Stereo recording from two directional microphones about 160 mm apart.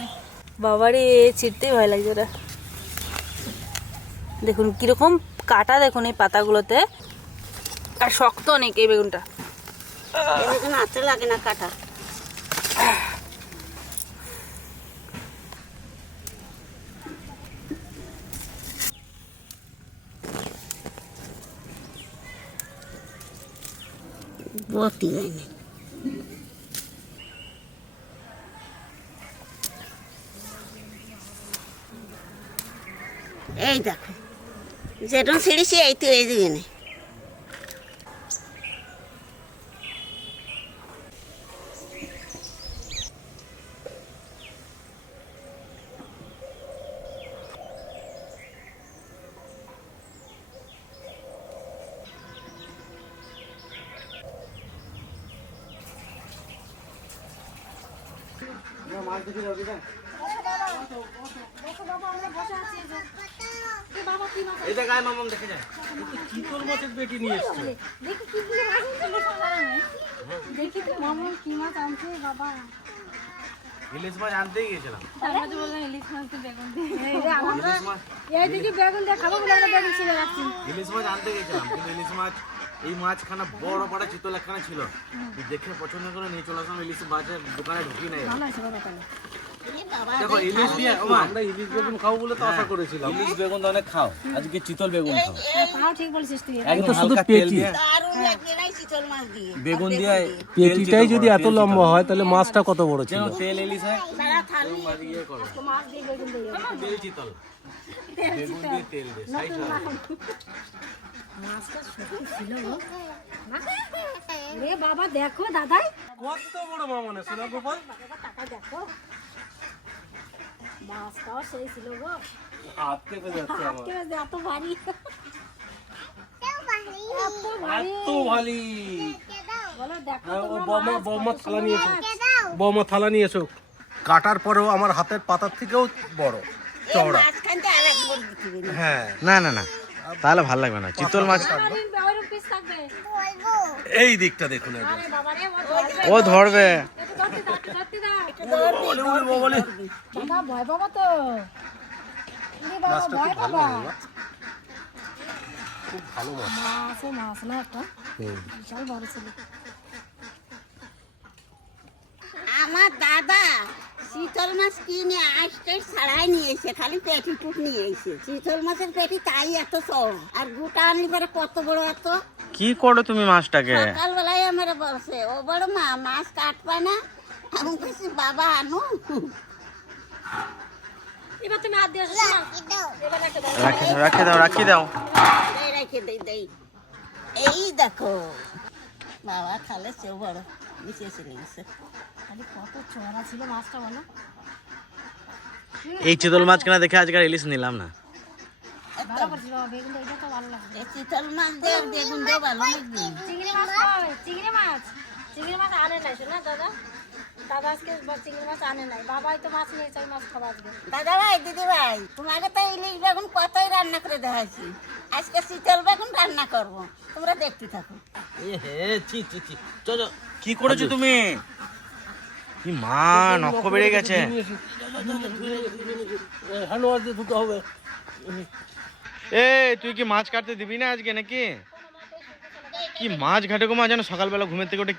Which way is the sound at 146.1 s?
Centre (ahead or behind).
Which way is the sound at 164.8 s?
25° left (ahead or behind).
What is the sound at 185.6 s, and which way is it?
Speech, 90° left.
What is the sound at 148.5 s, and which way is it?
Speech, 25° left (ahead or behind).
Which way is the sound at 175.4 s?
20° left (ahead or behind).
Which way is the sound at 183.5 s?
10° left (ahead or behind).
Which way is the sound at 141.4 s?
65° left (ahead or behind).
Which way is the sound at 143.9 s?
15° left (ahead or behind).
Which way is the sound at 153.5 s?
25° left (ahead or behind).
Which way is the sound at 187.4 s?
45° left (ahead or behind).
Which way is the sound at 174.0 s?
25° left (ahead or behind).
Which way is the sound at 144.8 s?
70° left (ahead or behind).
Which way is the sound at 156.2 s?
25° left (ahead or behind).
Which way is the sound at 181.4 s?
80° left.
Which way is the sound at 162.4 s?
60° left (ahead or behind).